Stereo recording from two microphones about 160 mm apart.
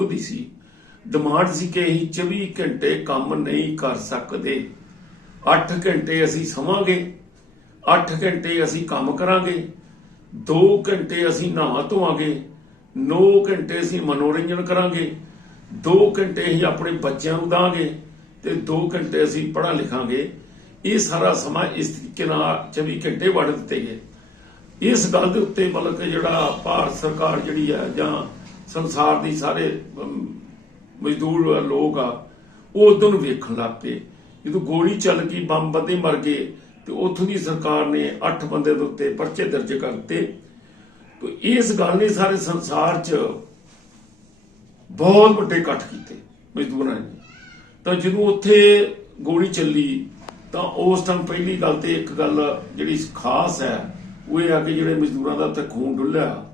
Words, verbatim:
ਦੀ ਸੀ demand ਸੀ ਕਿ ਅਸੀਂ ਚੌਵੀ ਘੰਟੇ ਕੰਮ ਨਹੀਂ ਕਰ ਸਕਦੇ, ਅੱਠ ਘੰਟੇ ਅਸੀਂ ਸੌਵਾਂਗੇ, ਅੱਠ ਘੰਟੇ ਅਸੀਂ ਕੰਮ ਕਰਾਂਗੇ, ਦੋ ਘੰਟੇ ਅਸੀਂ ਨਹਾ ਧੋਵਾਂਗੇ, ਨੌ ਘੰਟੇ ਅਸੀਂ ਮਨੋਰੰਜਨ ਕਰਾਂਗੇ, ਦੋ ਘੰਟੇ ਅਸੀਂ ਆਪਣੇ ਬੱਚਿਆਂ ਨੂੰ ਦਾਂਗੇ ਤੇ ਦੋ ਘੰਟੇ ਅਸੀਂ ਪੜ੍ਹਾ ਲਿਖਾਂਗੇ। ਇਹ ਸਾਰਾ ਸਮਾਂ ਇਸ ਤਰੀਕੇ ਨਾਲ ਚੌਵੀ ਘੰਟੇ ਵੰਡ ਦਿੱਤੇ ਗਏ। ਇਸ ਗੱਲ ਦੇ ਉੱਤੇ ਮਤਲਬ ਕਿ ਜਿਹੜਾ ਭਾਰਤ ਸਰਕਾਰ ਜਿਹੜੀ ਹੈ ਜਾਂ ਸੰਸਾਰ ਦੀ ਸਾਰੇ ਮਜ਼ਦੂਰ ਲੋਕ ਆ ਉਹ ਉਦੋਂ ਵੇਖਣ ਲੱਗ ਪਏ। ਜਦੋਂ ਗੋਲੀ ਚੱਲ ਗਈ, ਬੰਬ ਬੰਦੇ ਮਰ ਗਏ ਤੇ ਉੱਥੋਂ ਦੀ ਸਰਕਾਰ ਨੇ ਅੱਠ ਬੰਦੇ ਦੇ ਉੱਤੇ ਪਰਚੇ ਦਰਜ ਕਰਤੇ। ਤੇ ਇਸ ਗੱਲ ਨੇ ਸਾਰੇ ਸੰਸਾਰ 'ਚ ਬਹੁਤ ਵੱਡੇ ਇਕੱਠ ਕੀਤੇ ਮਜ਼ਦੂਰਾਂ ਨੇ। ਤਾਂ ਜਦੋਂ ਉੱਥੇ ਗੋਲੀ ਚੱਲੀ ਤਾਂ ਉਸ ਟਾਈਮ ਪਹਿਲੀ ਗੱਲ ਤੇ ਇੱਕ ਗੱਲ ਜਿਹੜੀ ਖਾਸ ਹੈ ਉਹ ਇਹ ਆ ਕਿ ਜਿਹੜੇ ਮਜ਼ਦੂਰਾਂ ਦਾ ਉੱਥੇ ਖੂਨ ਡੁੱਲਿਆ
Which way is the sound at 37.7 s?
15° right (ahead or behind).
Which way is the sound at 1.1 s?
15° right (ahead or behind).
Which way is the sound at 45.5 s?
15° right (ahead or behind).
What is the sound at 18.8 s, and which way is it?
A man's voice, 15° right (ahead or behind).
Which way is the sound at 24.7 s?
15° right (ahead or behind).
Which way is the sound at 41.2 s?
15° right (ahead or behind).